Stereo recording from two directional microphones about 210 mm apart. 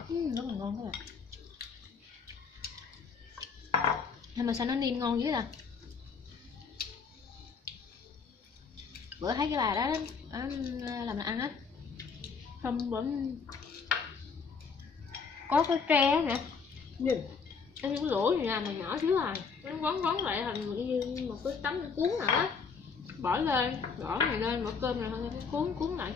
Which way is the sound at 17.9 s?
10° right (ahead or behind).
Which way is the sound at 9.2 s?
15° right (ahead or behind).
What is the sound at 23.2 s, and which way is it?
Speech, 10° right (ahead or behind).